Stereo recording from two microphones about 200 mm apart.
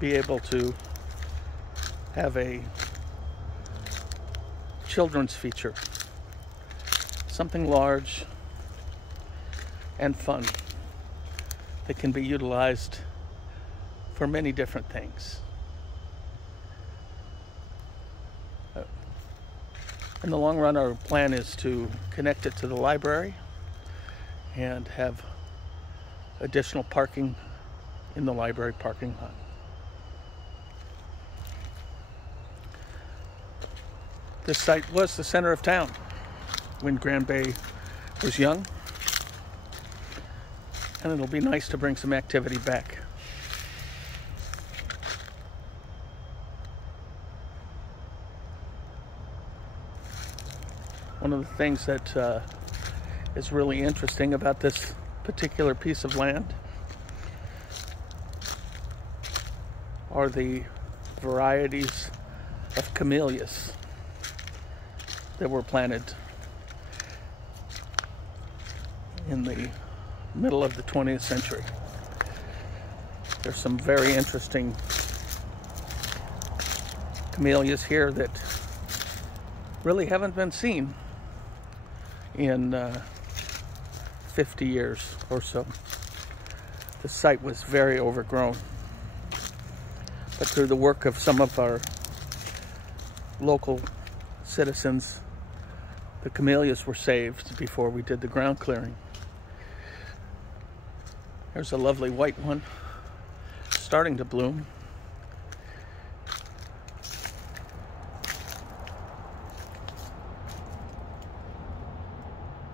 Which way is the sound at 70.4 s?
5° right (ahead or behind).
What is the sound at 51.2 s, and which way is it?
Speech, 5° right (ahead or behind).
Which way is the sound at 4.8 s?
5° right (ahead or behind).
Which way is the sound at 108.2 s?
55° left (ahead or behind).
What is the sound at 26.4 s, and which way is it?
Speech, centre (ahead or behind).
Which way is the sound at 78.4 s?
65° left (ahead or behind).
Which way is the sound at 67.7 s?
65° left (ahead or behind).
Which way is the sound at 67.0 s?
65° left (ahead or behind).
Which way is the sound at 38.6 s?
65° left (ahead or behind).